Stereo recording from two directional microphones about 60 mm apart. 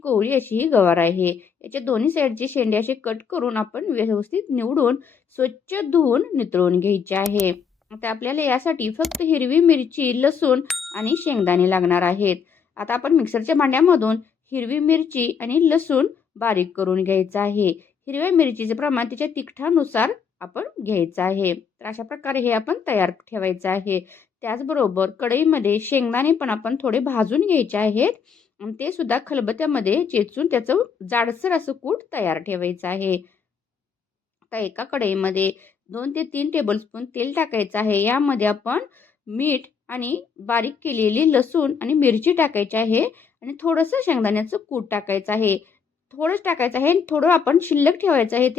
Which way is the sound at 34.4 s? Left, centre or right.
Left.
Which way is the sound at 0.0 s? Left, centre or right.
Left.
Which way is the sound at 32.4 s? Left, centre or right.
Left.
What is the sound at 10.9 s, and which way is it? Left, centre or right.
A woman's voice, left.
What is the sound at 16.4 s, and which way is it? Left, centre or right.
A woman's voice, left.